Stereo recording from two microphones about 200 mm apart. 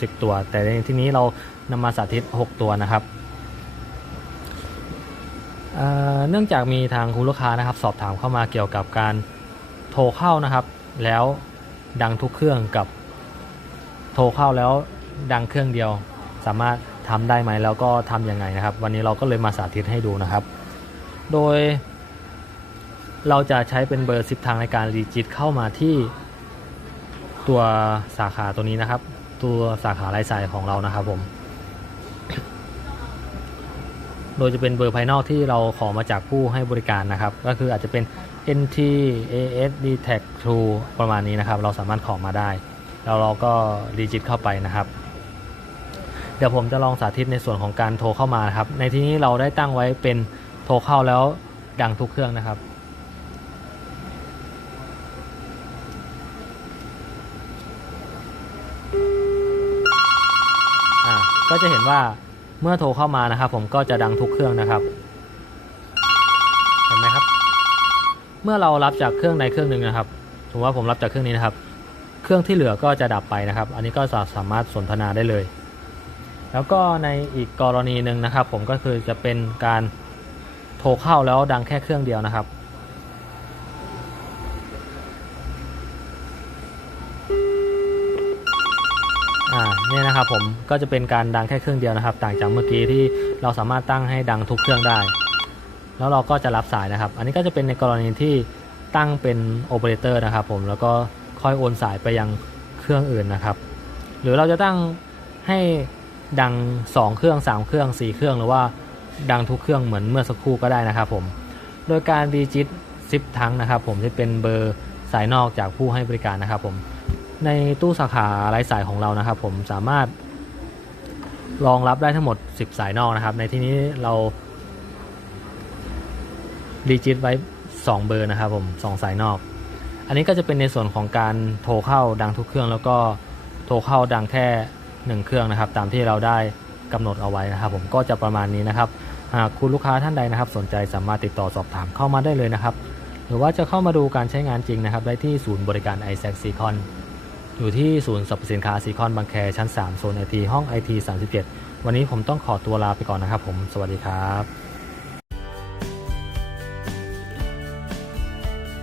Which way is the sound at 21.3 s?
Centre (ahead or behind).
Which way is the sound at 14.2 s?
5° left (ahead or behind).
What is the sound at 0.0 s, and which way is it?
A man's voice, 5° right (ahead or behind).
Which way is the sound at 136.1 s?
5° right (ahead or behind).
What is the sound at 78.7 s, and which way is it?
Speech, 10° left (ahead or behind).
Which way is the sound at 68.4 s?
Centre (ahead or behind).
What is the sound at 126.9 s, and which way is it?
A man's voice, 5° right (ahead or behind).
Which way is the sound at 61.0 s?
10° right (ahead or behind).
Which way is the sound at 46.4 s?
10° left (ahead or behind).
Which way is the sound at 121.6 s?
5° left (ahead or behind).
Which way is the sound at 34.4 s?
Centre (ahead or behind).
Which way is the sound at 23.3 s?
Centre (ahead or behind).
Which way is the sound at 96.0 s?
5° right (ahead or behind).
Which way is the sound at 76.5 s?
10° left (ahead or behind).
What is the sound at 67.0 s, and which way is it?
Telephone bell ringing, 5° right (ahead or behind).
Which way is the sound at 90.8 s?
Centre (ahead or behind).